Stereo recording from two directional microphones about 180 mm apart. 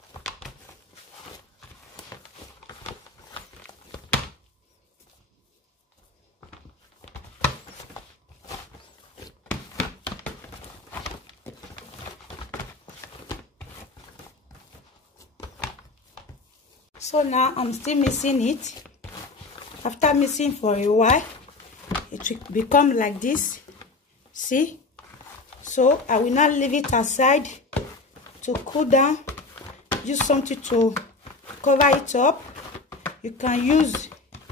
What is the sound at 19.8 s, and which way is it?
A woman's voice, 40° left (ahead or behind).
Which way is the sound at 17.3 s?
35° left (ahead or behind).